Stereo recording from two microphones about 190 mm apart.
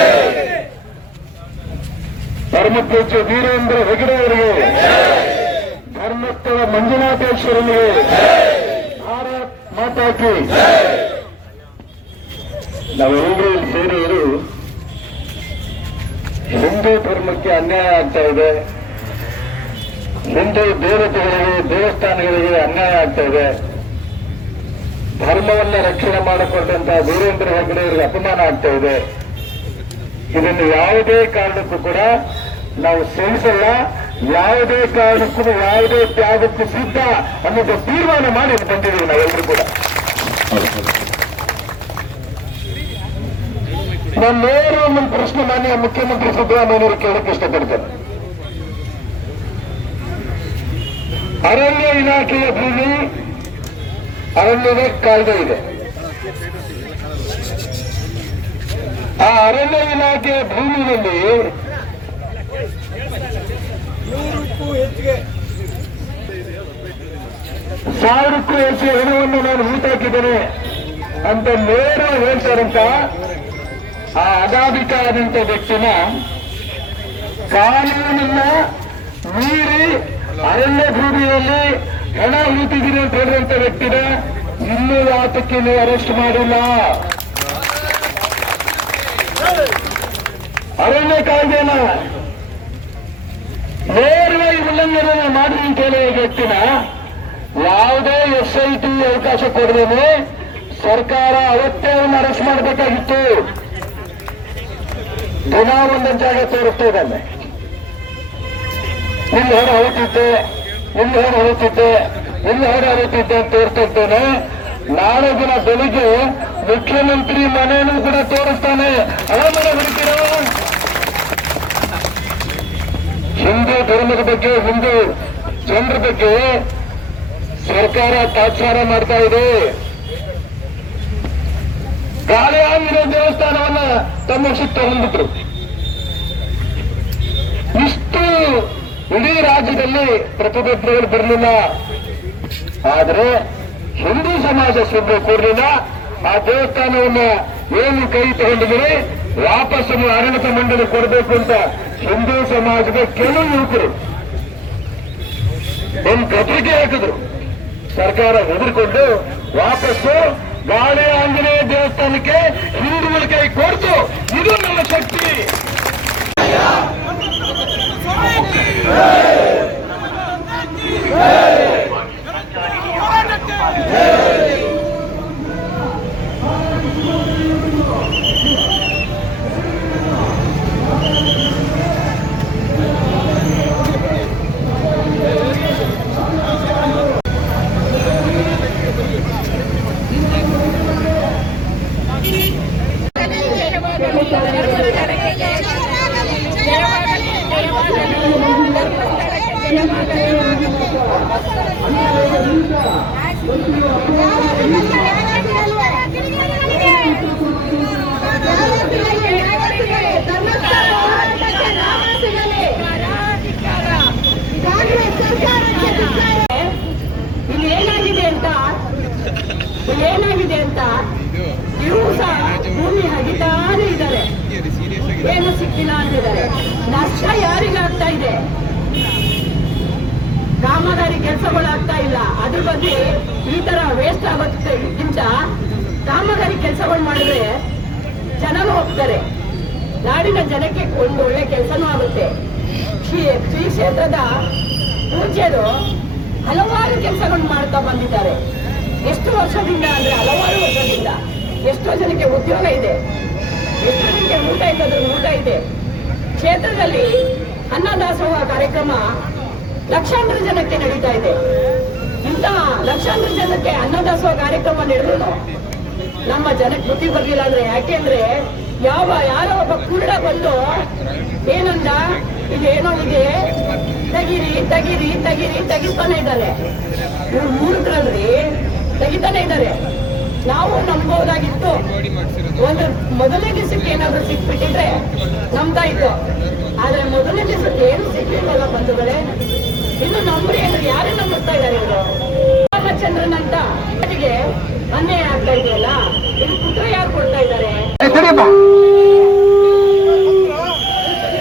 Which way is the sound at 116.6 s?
45° left (ahead or behind).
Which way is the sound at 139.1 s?
50° left (ahead or behind).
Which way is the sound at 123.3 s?
45° left (ahead or behind).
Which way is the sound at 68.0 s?
40° left (ahead or behind).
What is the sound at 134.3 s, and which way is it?
Speech, 45° left (ahead or behind).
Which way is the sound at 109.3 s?
40° left (ahead or behind).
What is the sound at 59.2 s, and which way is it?
A man's voice, 45° left (ahead or behind).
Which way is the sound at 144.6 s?
45° left (ahead or behind).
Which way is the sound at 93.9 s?
40° left (ahead or behind).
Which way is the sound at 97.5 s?
45° left (ahead or behind).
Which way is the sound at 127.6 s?
45° left (ahead or behind).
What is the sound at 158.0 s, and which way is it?
A man's voice, 40° left (ahead or behind).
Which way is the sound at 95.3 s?
40° left (ahead or behind).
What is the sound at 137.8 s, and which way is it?
Speech, 50° left (ahead or behind).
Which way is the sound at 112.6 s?
45° left (ahead or behind).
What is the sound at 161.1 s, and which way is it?
A man's voice, 45° left (ahead or behind).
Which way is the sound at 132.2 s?
50° left (ahead or behind).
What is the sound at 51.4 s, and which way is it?
A man's voice, 45° left (ahead or behind).